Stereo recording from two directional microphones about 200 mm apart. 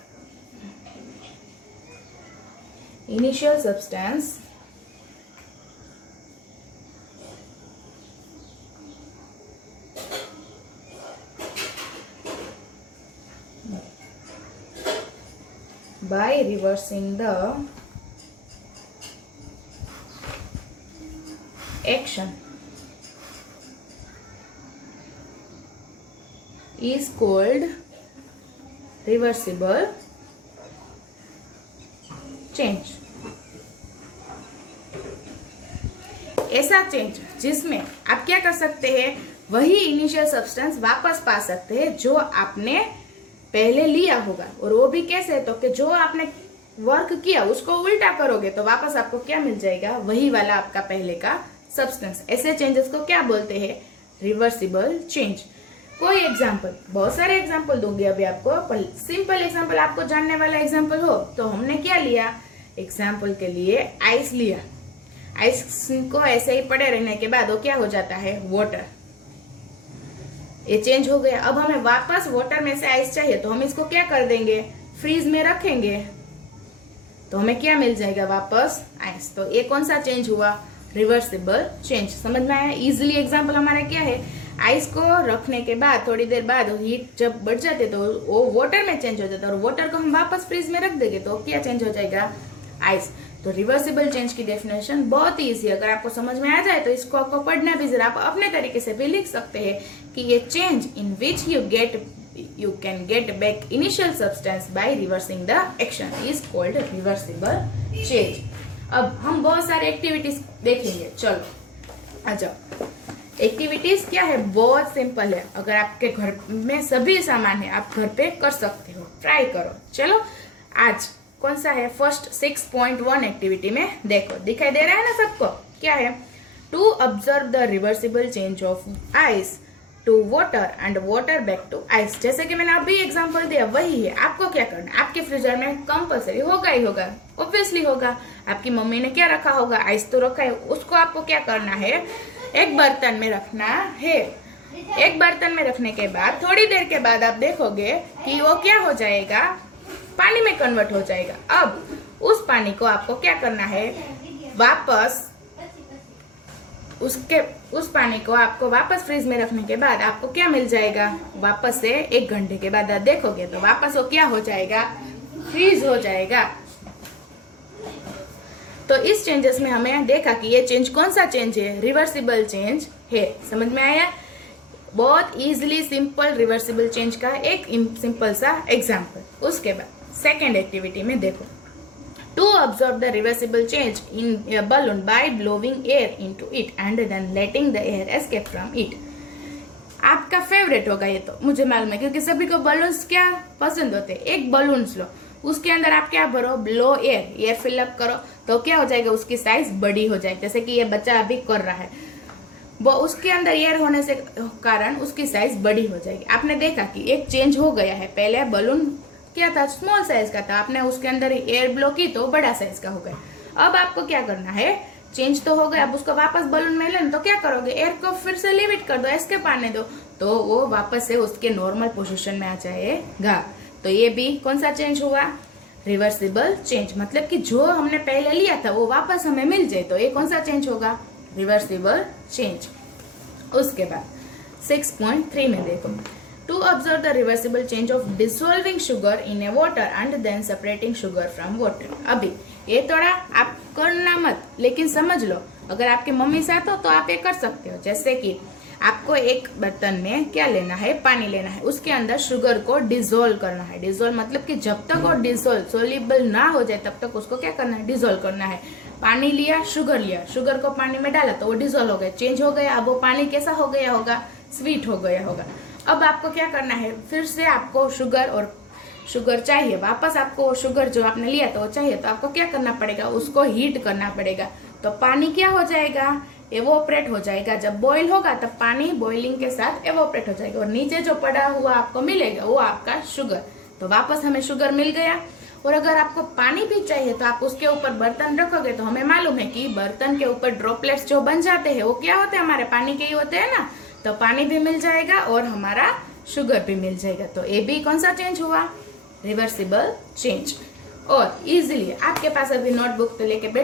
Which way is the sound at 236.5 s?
55° left (ahead or behind).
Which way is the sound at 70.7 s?
50° left (ahead or behind).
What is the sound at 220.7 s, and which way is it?
A woman's voice, 45° left (ahead or behind).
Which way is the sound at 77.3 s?
50° left (ahead or behind).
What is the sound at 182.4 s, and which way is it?
A woman's voice, 60° left (ahead or behind).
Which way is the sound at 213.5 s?
45° left (ahead or behind).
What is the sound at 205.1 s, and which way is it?
A woman's voice, 50° left (ahead or behind).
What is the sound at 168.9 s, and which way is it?
A woman's voice, 55° left (ahead or behind).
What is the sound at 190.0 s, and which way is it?
A woman's voice, 45° left (ahead or behind).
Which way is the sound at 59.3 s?
40° left (ahead or behind).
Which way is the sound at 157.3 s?
55° left (ahead or behind).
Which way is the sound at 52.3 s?
50° left (ahead or behind).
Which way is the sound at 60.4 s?
55° left (ahead or behind).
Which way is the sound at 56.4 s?
50° left (ahead or behind).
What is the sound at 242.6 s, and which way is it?
A woman's voice, 45° left (ahead or behind).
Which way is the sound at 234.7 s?
60° left (ahead or behind).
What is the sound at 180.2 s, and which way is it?
A woman's voice, 55° left (ahead or behind).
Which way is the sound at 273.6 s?
50° left (ahead or behind).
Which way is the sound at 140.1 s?
50° left (ahead or behind).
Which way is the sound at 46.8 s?
40° left (ahead or behind).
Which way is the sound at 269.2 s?
45° left (ahead or behind).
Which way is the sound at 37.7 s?
55° left (ahead or behind).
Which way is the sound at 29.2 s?
50° left (ahead or behind).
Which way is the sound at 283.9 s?
45° left (ahead or behind).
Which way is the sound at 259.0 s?
45° left (ahead or behind).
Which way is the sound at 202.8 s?
45° left (ahead or behind).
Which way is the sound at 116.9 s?
55° left (ahead or behind).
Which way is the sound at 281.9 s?
50° left (ahead or behind).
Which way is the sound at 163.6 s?
50° left (ahead or behind).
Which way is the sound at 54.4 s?
50° left (ahead or behind).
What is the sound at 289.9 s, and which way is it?
A woman's voice, 50° left (ahead or behind).